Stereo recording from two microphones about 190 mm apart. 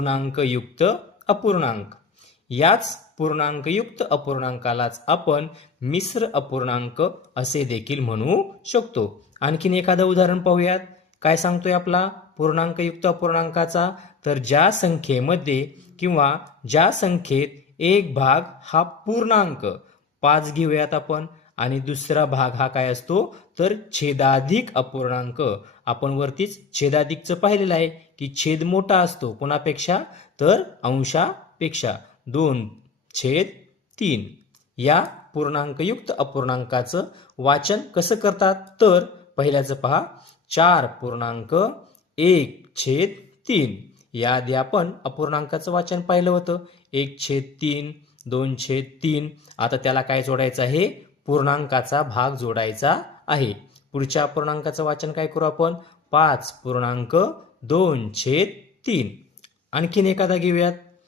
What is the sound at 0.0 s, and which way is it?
Speech, 35° left (ahead or behind).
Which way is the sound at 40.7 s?
30° left (ahead or behind).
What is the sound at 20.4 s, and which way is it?
Speech, 40° left (ahead or behind).